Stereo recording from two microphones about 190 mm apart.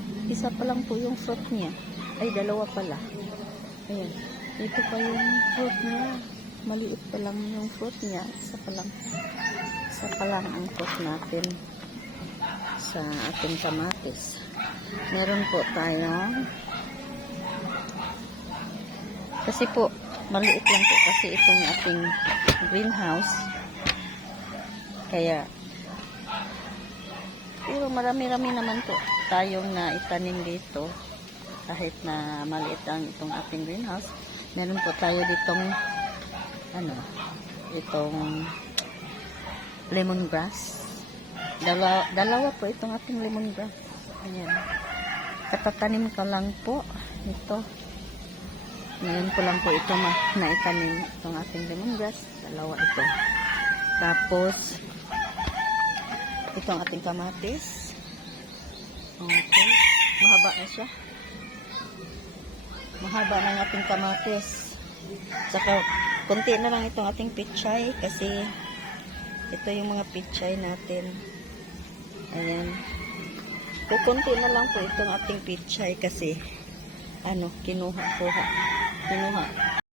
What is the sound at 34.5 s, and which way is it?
Chicken, 20° left (ahead or behind).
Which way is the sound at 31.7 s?
10° left (ahead or behind).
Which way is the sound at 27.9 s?
Centre (ahead or behind).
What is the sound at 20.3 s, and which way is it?
Speech, 5° left (ahead or behind).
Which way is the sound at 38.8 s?
10° left (ahead or behind).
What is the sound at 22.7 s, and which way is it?
Speech, 5° left (ahead or behind).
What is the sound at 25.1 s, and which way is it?
Speech, 5° left (ahead or behind).